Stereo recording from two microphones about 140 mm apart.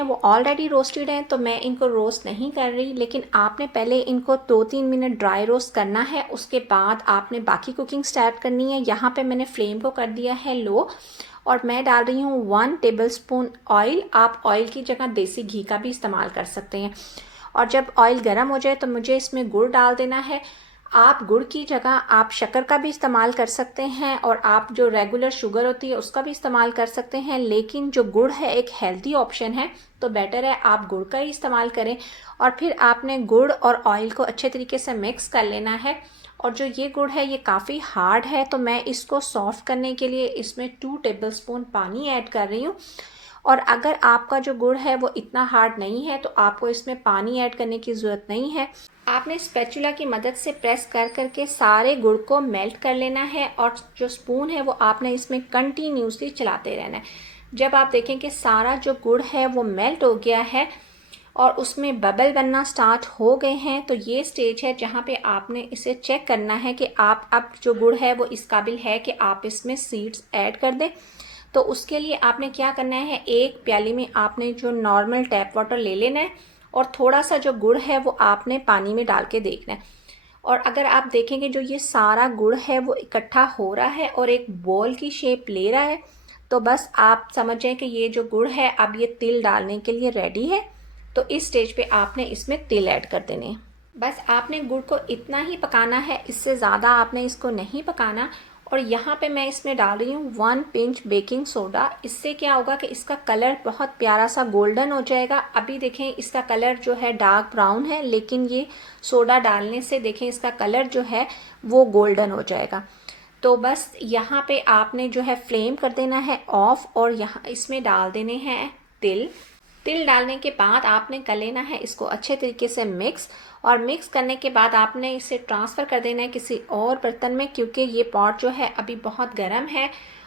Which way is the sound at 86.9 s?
35° right (ahead or behind).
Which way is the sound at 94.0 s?
45° right (ahead or behind).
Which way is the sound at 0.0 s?
30° right (ahead or behind).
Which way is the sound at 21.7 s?
35° right (ahead or behind).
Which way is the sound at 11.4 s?
30° right (ahead or behind).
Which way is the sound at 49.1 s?
45° right (ahead or behind).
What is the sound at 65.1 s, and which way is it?
A woman's voice, 45° right (ahead or behind).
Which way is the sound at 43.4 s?
30° right (ahead or behind).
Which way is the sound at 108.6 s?
35° right (ahead or behind).